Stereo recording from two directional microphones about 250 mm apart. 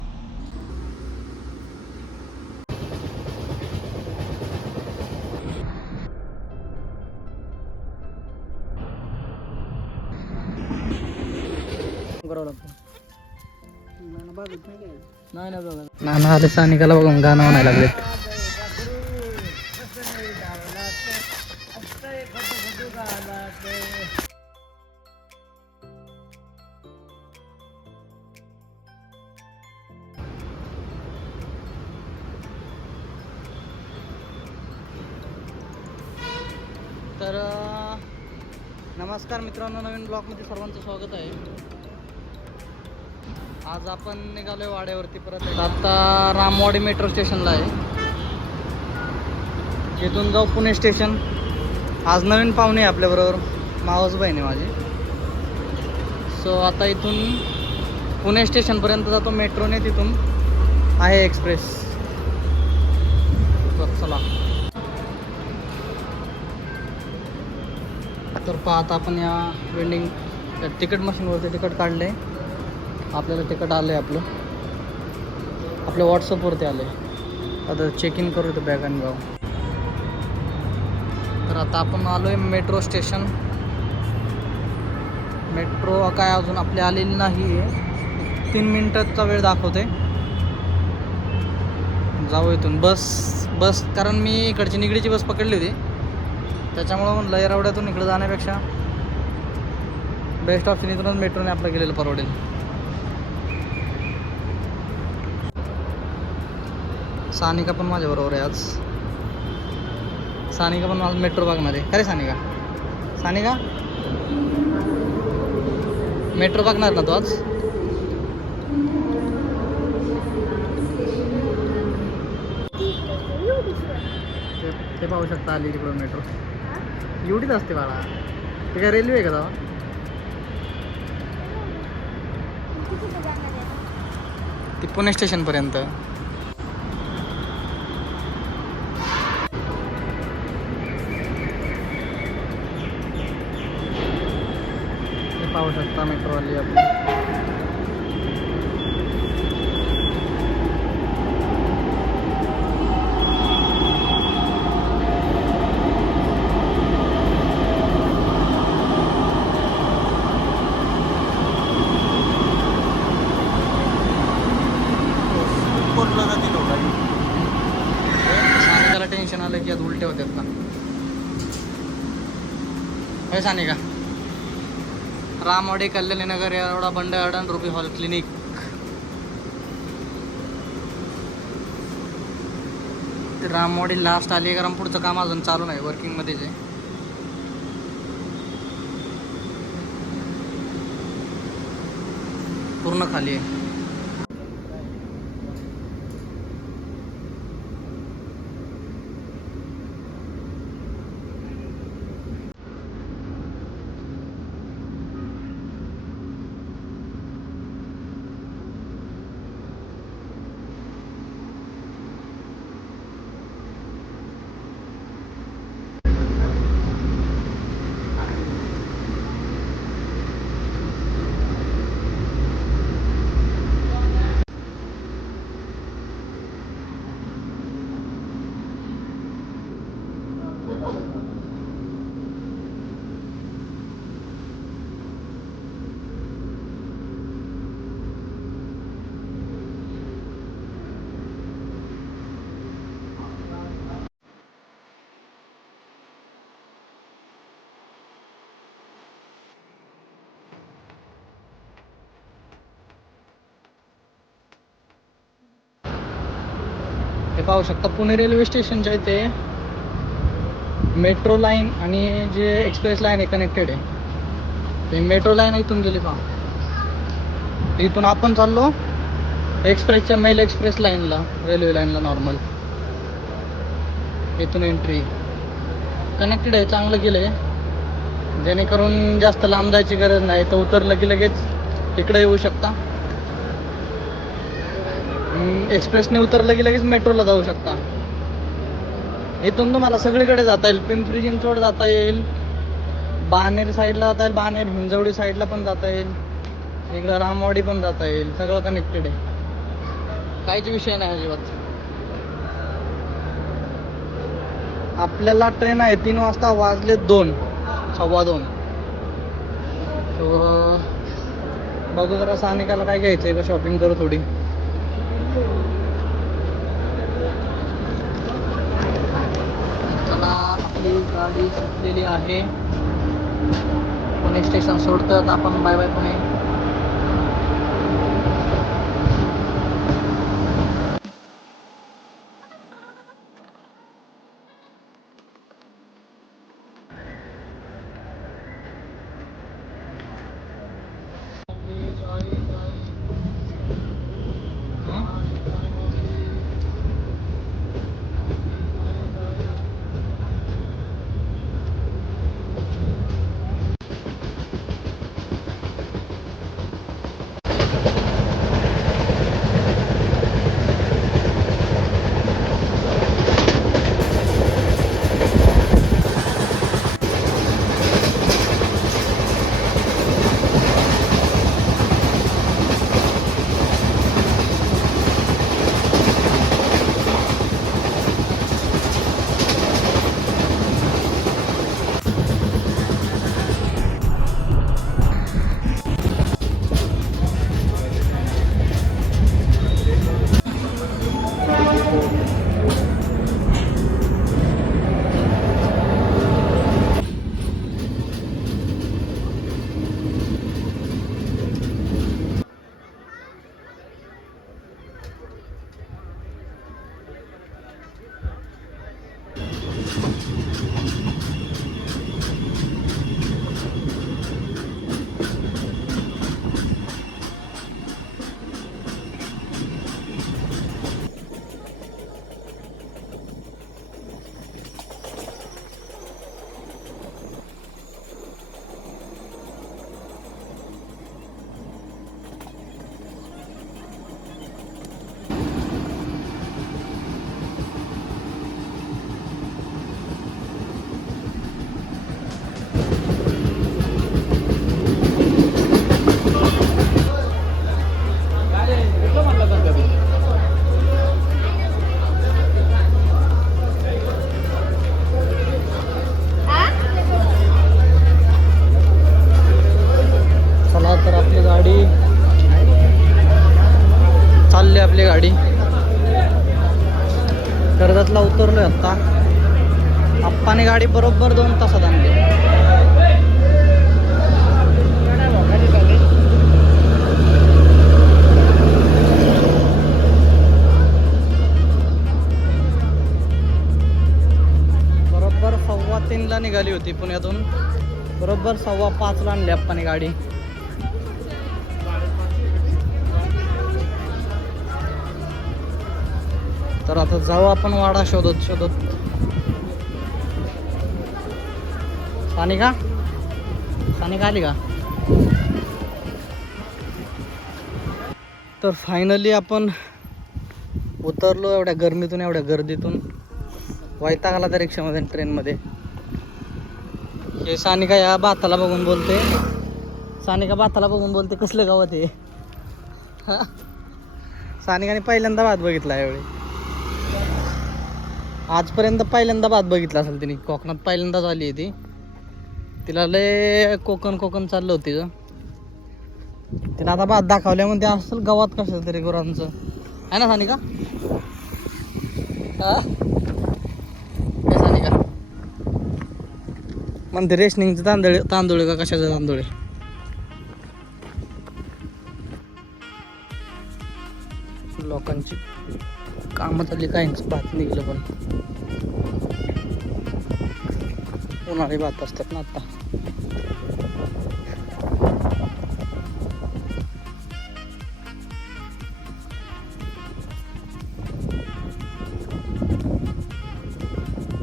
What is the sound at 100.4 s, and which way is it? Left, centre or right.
Speech, centre.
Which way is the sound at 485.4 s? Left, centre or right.
Centre.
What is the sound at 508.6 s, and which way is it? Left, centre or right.
Speech, centre.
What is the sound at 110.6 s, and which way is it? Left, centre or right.
Speech, centre.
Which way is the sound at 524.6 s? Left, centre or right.
Centre.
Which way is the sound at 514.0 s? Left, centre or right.
Centre.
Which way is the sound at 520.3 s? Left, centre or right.
Centre.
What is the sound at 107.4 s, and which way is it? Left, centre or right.
Speech, centre.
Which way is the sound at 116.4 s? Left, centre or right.
Centre.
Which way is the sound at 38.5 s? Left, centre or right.
Centre.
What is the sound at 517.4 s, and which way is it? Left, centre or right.
Speech, centre.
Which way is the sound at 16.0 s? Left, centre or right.
Centre.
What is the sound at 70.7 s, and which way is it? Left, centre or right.
Speech, centre.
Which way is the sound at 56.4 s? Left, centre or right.
Centre.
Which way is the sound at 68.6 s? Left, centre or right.
Centre.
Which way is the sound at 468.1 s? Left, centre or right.
Centre.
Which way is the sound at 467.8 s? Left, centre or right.
Centre.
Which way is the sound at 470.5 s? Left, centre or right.
Centre.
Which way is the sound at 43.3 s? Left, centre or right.
Centre.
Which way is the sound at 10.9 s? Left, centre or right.
Left.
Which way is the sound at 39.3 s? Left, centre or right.
Centre.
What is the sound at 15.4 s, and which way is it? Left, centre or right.
Speech, centre.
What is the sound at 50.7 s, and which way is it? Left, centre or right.
Speech, centre.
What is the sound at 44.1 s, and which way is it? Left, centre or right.
Speech, centre.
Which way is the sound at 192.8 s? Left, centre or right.
Centre.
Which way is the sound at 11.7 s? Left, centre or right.
Centre.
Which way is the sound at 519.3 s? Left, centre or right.
Centre.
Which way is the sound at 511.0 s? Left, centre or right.
Centre.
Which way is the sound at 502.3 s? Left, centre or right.
Centre.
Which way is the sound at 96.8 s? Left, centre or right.
Centre.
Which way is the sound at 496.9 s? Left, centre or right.
Centre.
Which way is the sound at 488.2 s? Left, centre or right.
Centre.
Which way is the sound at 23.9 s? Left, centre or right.
Centre.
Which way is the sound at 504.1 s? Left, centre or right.
Centre.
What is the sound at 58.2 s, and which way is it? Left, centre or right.
Speech, centre.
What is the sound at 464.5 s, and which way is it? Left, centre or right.
Music, centre.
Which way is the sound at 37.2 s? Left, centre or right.
Centre.